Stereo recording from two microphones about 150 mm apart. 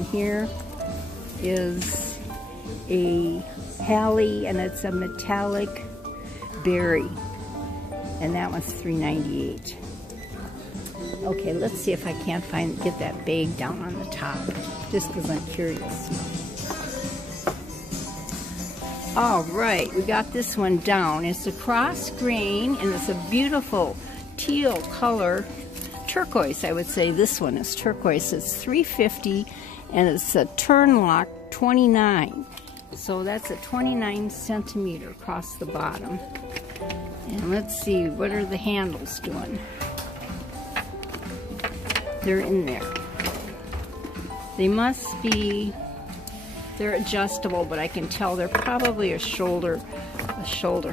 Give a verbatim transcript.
Here is a Hallie, and it's a metallic berry, and that one's three ninety-eight. Okay, let's see if I can't find get that bag down on the top, just because I'm curious. All right, we got this one down. It's a cross grain, and it's a beautiful teal color, turquoise. I would say this one is turquoise. It's three fifty, and it's a turn lock twenty-nine. So that's a twenty-nine centimeter across the bottom. And let's see, what are the handles doing? They're in there. They must be, they're adjustable, but I can tell they're probably a shoulder, a shoulder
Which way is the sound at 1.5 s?
5° left (ahead or behind).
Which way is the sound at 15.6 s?
15° right (ahead or behind).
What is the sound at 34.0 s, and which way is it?
Speech, 5° left (ahead or behind).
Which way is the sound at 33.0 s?
25° left (ahead or behind).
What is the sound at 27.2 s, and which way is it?
Speech, 65° left (ahead or behind).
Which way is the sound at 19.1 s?
5° left (ahead or behind).